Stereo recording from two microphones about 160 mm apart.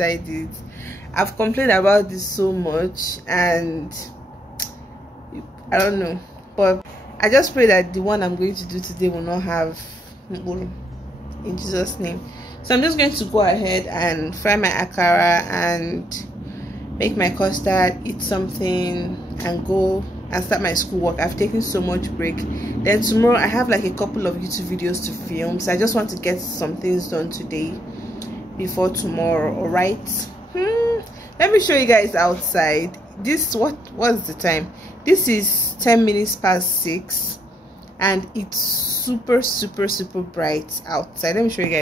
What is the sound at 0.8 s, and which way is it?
Speech, 15° left (ahead or behind).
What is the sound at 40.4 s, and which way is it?
Speech, 25° left (ahead or behind).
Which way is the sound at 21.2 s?
20° left (ahead or behind).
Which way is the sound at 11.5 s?
25° left (ahead or behind).